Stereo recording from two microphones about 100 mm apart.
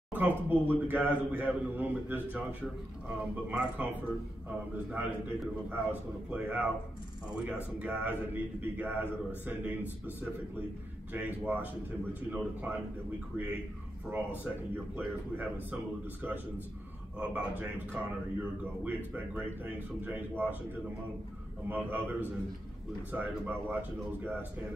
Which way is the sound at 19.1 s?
15° right (ahead or behind).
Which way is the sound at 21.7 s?
20° right (ahead or behind).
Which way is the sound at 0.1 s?
15° right (ahead or behind).